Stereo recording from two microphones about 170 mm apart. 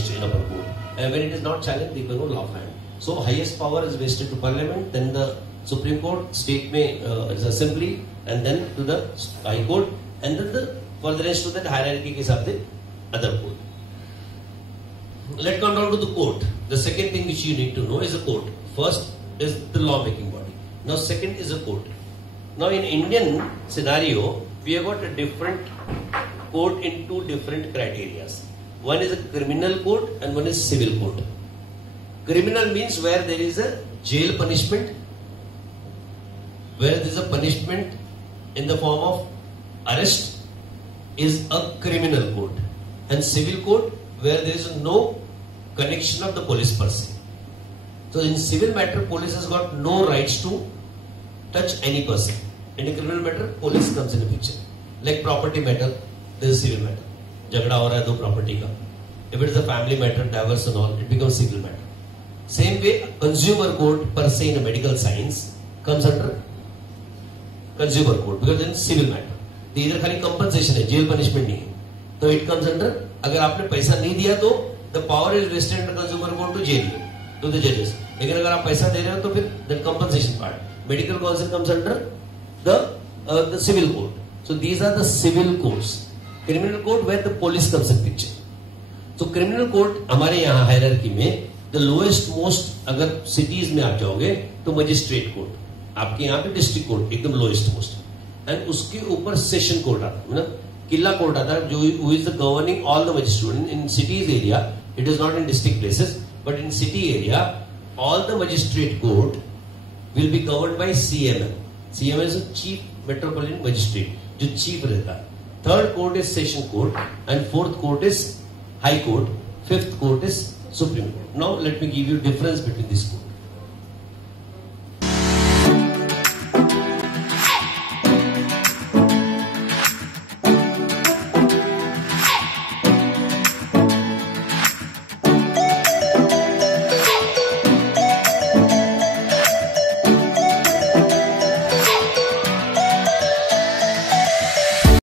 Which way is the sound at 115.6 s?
35° right (ahead or behind).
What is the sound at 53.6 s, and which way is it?
Speech, 35° right (ahead or behind).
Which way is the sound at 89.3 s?
35° right (ahead or behind).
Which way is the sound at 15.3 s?
35° right (ahead or behind).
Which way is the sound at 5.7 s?
35° right (ahead or behind).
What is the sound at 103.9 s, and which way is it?
A man's voice, 35° right (ahead or behind).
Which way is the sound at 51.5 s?
35° right (ahead or behind).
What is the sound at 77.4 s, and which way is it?
A man's voice, 35° right (ahead or behind).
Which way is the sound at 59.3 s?
35° right (ahead or behind).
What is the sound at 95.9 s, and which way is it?
A man's voice, 35° right (ahead or behind).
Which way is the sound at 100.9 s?
35° right (ahead or behind).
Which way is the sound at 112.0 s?
35° right (ahead or behind).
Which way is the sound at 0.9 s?
35° right (ahead or behind).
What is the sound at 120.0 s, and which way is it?
A man's voice, 35° right (ahead or behind).